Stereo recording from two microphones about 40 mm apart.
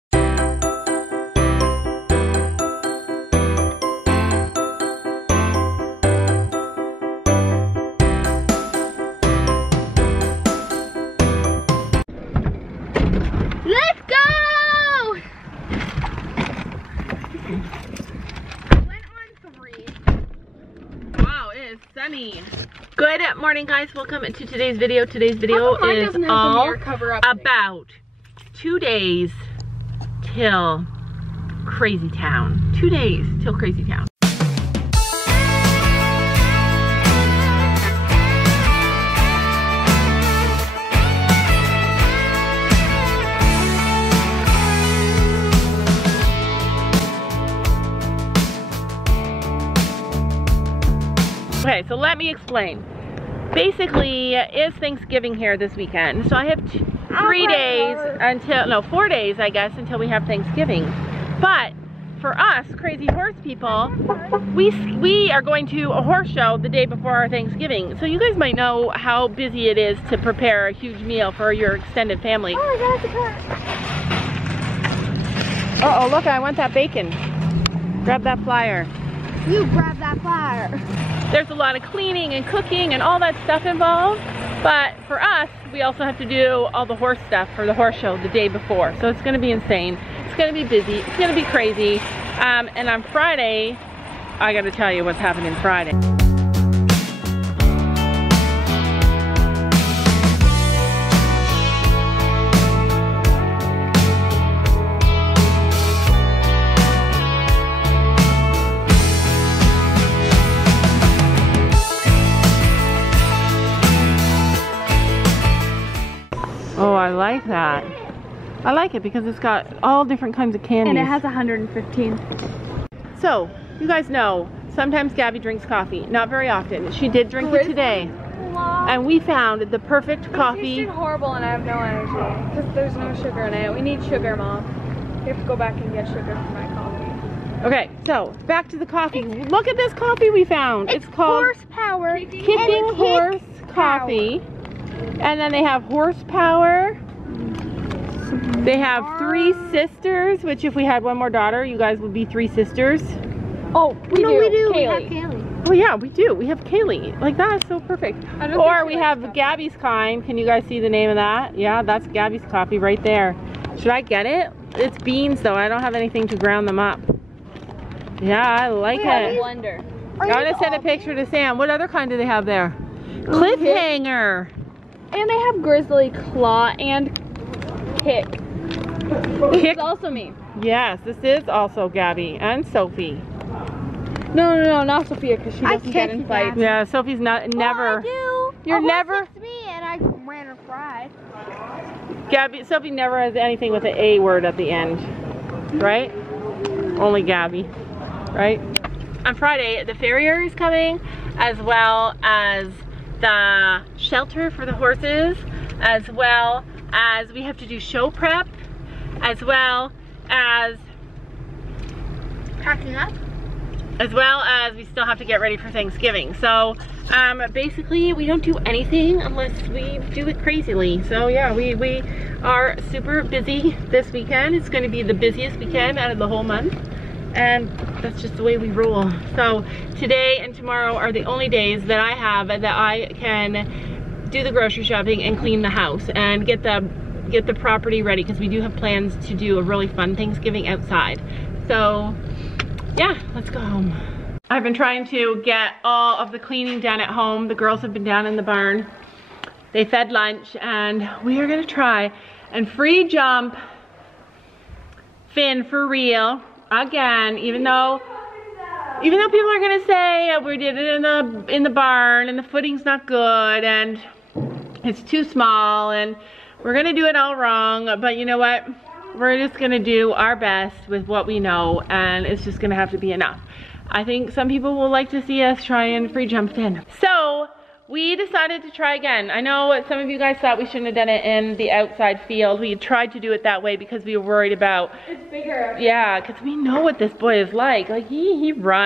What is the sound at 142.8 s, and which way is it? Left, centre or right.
Speech, left.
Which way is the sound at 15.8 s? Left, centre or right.
Centre.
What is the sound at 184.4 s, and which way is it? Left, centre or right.
Speech, left.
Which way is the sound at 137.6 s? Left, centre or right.
Centre.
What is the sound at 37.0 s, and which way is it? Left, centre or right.
Music, centre.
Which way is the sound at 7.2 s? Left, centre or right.
Centre.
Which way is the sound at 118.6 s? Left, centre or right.
Centre.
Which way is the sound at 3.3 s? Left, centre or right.
Centre.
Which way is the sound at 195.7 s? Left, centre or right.
Centre.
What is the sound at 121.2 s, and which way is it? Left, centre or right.
Speech, left.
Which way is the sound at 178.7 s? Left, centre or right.
Centre.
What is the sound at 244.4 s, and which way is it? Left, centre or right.
A woman's voice, centre.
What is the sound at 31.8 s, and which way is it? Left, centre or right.
A woman's voice, centre.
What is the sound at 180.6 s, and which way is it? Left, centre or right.
Speech, centre.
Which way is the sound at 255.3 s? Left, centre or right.
Centre.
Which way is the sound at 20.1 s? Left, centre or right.
Left.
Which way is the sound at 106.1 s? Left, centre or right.
Centre.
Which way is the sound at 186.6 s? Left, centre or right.
Centre.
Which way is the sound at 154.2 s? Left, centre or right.
Left.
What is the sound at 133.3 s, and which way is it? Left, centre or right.
Speech, centre.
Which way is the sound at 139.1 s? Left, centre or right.
Centre.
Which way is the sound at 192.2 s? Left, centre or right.
Centre.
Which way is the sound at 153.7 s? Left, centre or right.
Centre.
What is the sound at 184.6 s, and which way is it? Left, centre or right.
Speech, centre.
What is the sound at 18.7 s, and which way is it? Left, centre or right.
Vehicle, right.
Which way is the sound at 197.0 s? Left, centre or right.
Centre.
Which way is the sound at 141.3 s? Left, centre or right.
Left.